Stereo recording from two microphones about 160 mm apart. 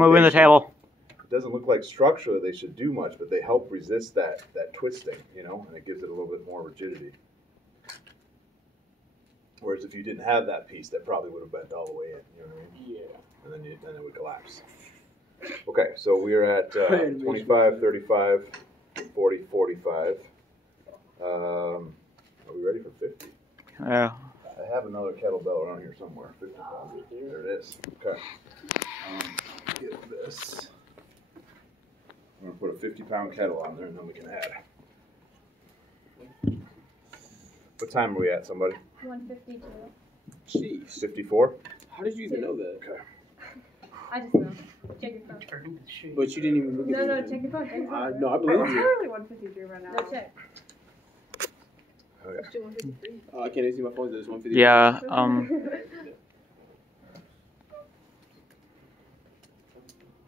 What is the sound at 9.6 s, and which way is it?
Speech, 30° right (ahead or behind).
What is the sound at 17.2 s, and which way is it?
Speech, 30° right (ahead or behind).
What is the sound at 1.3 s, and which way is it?
Speech, 30° right (ahead or behind).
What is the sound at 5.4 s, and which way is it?
Speech, 35° right (ahead or behind).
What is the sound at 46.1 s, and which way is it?
Speech, 10° right (ahead or behind).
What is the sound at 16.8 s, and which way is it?
Speech, 10° right (ahead or behind).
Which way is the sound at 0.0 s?
15° right (ahead or behind).